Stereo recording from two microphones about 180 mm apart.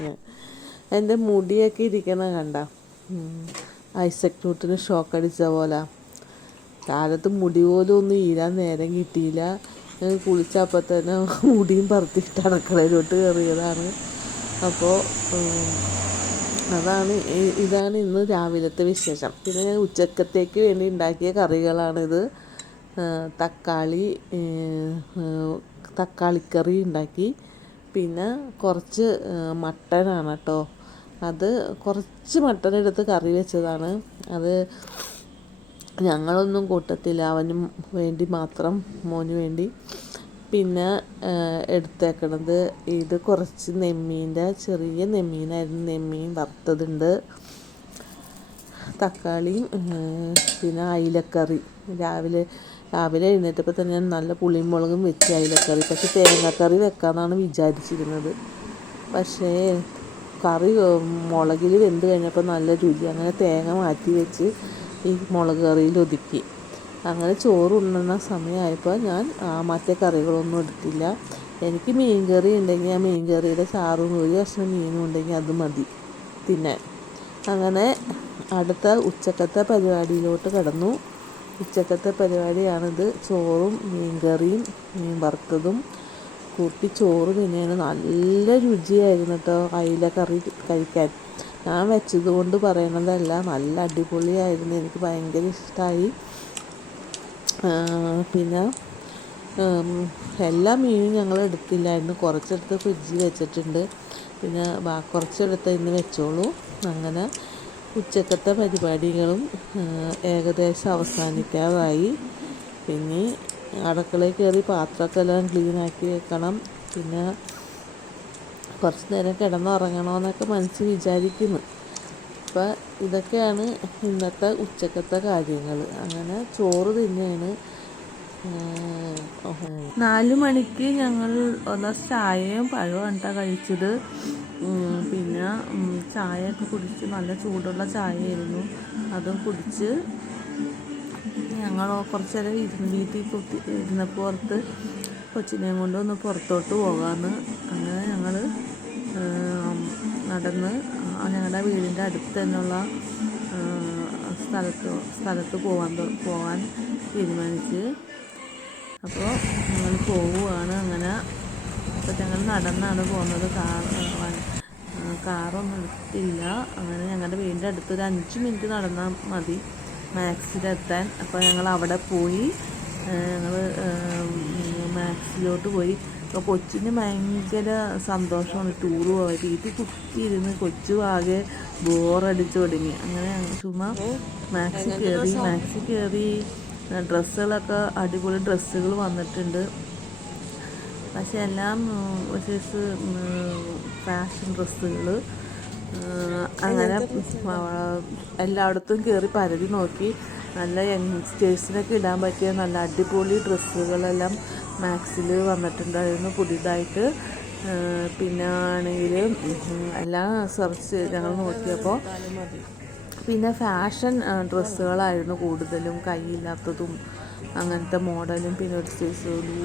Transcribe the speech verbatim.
എൻ്റെ മുടിയൊക്കെ ഇരിക്കണ കണ്ട ഐസക് ന്യൂട്ടന് ഷോക്ക് അടിച്ച പോലെ. കാലത്ത് മുടി പോലും ഒന്നും ഈരാൻ നേരം കിട്ടിയില്ല. ഞാൻ കുളിച്ചപ്പോൾ തന്നെ മുടിയും പറത്തിയിട്ട് അടുക്കളയിലോട്ട് കയറിയതാണ്. അപ്പോൾ അതാണ് ഇതാണ് ഇന്ന് രാവിലത്തെ വിശേഷം. പിന്നെ ഞാൻ ഉച്ചക്കത്തേക്ക് വേണ്ടി ഉണ്ടാക്കിയ കറികളാണിത്. തക്കാളി തക്കാളിക്കറി ഉണ്ടാക്കി. പിന്നെ കുറച്ച് മട്ടനാണ് കേട്ടോ. അത് കുറച്ച് മട്ടൻ എടുത്ത് കറി വെച്ചതാണ്. അത് ഞങ്ങളൊന്നും കൂട്ടത്തില്ല, അവന് വേണ്ടി മാത്രം, മോന് വേണ്ടി. പിന്നെ എടുത്തേക്കണത് ഇത് കുറച്ച് നെമ്മീൻ്റെ ചെറിയ നെമ്മീനായിരുന്നു. നെമ്മീൻ വറുത്തതുണ്ട്, തക്കാളിയും പിന്നെ അയിലക്കറി. രാവിലെ രാവിലെ എഴുന്നേറ്റപ്പോൾ തന്നെ ഞാൻ നല്ല പുളിയും മുളകും വെച്ച് അയിലക്കറി. പക്ഷെ തേങ്ങാക്കറി വെക്കാമെന്നാണ് വിചാരിച്ചിരുന്നത്. പക്ഷേ കറി മുളകിൽ വെന്ത് കഴിഞ്ഞപ്പോൾ നല്ല രുചി. അങ്ങനെ തേങ്ങ മാറ്റി വെച്ച് ഈ മുളക് കറിയിൽ ഒതുക്കി. അങ്ങനെ ചോറ് ഉണ്ണുന്ന സമയമായപ്പോൾ ഞാൻ മറ്റേ കറികളൊന്നും എടുത്തില്ല. എനിക്ക് മീൻ കറി ഉണ്ടെങ്കിൽ ആ മീൻ കറിയുടെ ചാറും ഒരു കഷ്ണം മീനും ഉണ്ടെങ്കിൽ അത് മതി തിന്നാൻ. അങ്ങനെ അടുത്ത ഉച്ചക്കത്തെ പരിപാടിയിലോട്ട് കിടന്നു. ഉച്ചക്കത്തെ പരിപാടിയാണിത്. ചോറും മീൻ കറിയും മീൻ വറുത്തതും കൂട്ടി ചോറ് തിന്നാൻ നല്ല രുചിയായിരുന്നു കേട്ടോ. അയില കറി കഴിക്കാൻ ഞാൻ വെച്ചത് കൊണ്ട് പറയണതല്ല, നല്ല അടിപൊളിയായിരുന്നു. എനിക്ക് ഭയങ്കര ഇഷ്ടമായി. പിന്നെ എല്ലാ മീനും ഞങ്ങൾ എടുത്തില്ലായിരുന്നു, കുറച്ചെടുത്ത് ഫ്രിഡ്ജിൽ വെച്ചിട്ടുണ്ട്. പിന്നെ കുറച്ചെടുത്ത് ഇന്ന് വെച്ചോളൂ. അങ്ങനെ ഉച്ചക്കത്തെ പരിപാടികളും ഏകദേശം അവസാനിക്കാറായി. പിന്നെ അടുക്കളയിൽ കയറി പാത്രമൊക്കെ എല്ലാം ക്ലീനാക്കി വെക്കണം. പിന്നെ കുറച്ച് നേരം കിടന്നുറങ്ങണമെന്നൊക്കെ മനസ്സിൽ വിചാരിക്കുന്നു. അപ്പം ഇതൊക്കെയാണ് ഇന്നത്തെ ഉച്ചക്കത്തെ കാര്യങ്ങൾ. അങ്ങനെ ചോറ് തന്നെയാണ്. നാല് മണിക്ക് ഞങ്ങൾ ഒന്ന് ചായയും പഴവും എന്താ കഴിച്ചത്. പിന്നെ ചായയൊക്കെ കുടിച്ച് നല്ല ചൂടുള്ള ചായയായിരുന്നു, അതും കുടിച്ച് ഞങ്ങൾ കുറച്ച് നേരം ഇരുന്ന് വീട്ടിൽ കുത്തി ഇരുന്നപ്പോൾ പുറത്ത് കൊച്ചിനെയും കൊണ്ട് ഒന്ന് പുറത്തോട്ട് പോകാമെന്ന്. അങ്ങനെ ഞങ്ങൾ നടന്ന് ഞങ്ങളുടെ വീടിൻ്റെ അടുത്ത് തന്നെയുള്ള സ്ഥലത്ത് സ്ഥലത്ത് പോകാൻ പോകാൻ തീരുമാനിച്ച്. അപ്പോൾ ഞങ്ങൾ പോവുകയാണ്. അങ്ങനെ അപ്പോൾ ഞങ്ങൾ നടന്നാണ് പോകുന്നത്. കാർ കാറൊന്നും എടുത്തില്ല. അങ്ങനെ ഞങ്ങളുടെ വീടിൻ്റെ അടുത്ത് ഒരു അഞ്ച് മിനിറ്റ് നടന്നാൽ മതി മാക്സിലെത്താൻ. അപ്പോൾ ഞങ്ങൾ അവിടെ പോയി. ഞങ്ങൾ മാക്സിലോട്ട് പോയി. അപ്പോൾ കൊച്ചിന് ഭയങ്കര സന്തോഷമാണ് ടൂറ് പോകാൻ. വീട്ടിൽ കുത്തിയിരുന്ന് കൊച്ചു ആകെ ബോറടിച്ച് തുടങ്ങി. അങ്ങനെ ചുമ്മാ മാക്സി കയറി മാക്സി കയറി ഡ്രസ്സുകളൊക്കെ അടിപൊളി ഡ്രസ്സുകൾ വന്നിട്ടുണ്ട്. പക്ഷെ എല്ലാം സൈസ് ഫാഷൻ ഡ്രസ്സുകൾ. അങ്ങനെ എല്ലായിടത്തും കയറി പരതി നോക്കി. നല്ല യങ്സ്റ്റേഴ്സിനൊക്കെ ഇടാൻ പറ്റിയ നല്ല അടിപൊളി ഡ്രസ്സുകളെല്ലാം മാക്സിൽ വന്നിട്ടുണ്ടായിരുന്നു പുതിയതായിട്ട്. പിന്നെ ആണെങ്കിൽ എല്ലാം സെർച്ച് ഞങ്ങൾ നോക്കിയപ്പോൾ പിന്നെ ഫാഷൻ ഡ്രസ്സുകളായിരുന്നു കൂടുതലും, കൈയില്ലാത്തതും അങ്ങനത്തെ മോഡലും. പിന്നെ ഒരു സൈസ്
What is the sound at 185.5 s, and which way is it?
Speech, 10° left (ahead or behind).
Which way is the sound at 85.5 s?
15° left (ahead or behind).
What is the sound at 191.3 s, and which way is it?
Speech, 10° left (ahead or behind).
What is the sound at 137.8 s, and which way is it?
Speech, 15° left (ahead or behind).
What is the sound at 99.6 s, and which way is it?
Speech, 30° left (ahead or behind).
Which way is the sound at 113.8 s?
30° left (ahead or behind).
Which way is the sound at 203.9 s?
15° left (ahead or behind).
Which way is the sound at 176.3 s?
15° left (ahead or behind).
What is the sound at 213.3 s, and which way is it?
Speech, 15° left (ahead or behind).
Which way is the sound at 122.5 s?
20° left (ahead or behind).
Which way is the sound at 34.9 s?
10° left (ahead or behind).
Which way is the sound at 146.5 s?
10° left (ahead or behind).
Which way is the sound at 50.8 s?
20° left (ahead or behind).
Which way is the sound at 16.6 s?
15° left (ahead or behind).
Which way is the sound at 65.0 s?
20° left (ahead or behind).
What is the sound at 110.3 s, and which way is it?
Speech, 30° left (ahead or behind).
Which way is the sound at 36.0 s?
20° left (ahead or behind).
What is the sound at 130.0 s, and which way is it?
Speech, 20° left (ahead or behind).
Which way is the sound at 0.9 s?
15° left (ahead or behind).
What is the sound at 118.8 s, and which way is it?
Speech, 25° left (ahead or behind).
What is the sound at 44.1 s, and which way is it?
Speech, 20° left (ahead or behind).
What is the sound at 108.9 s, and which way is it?
Speech, 30° left (ahead or behind).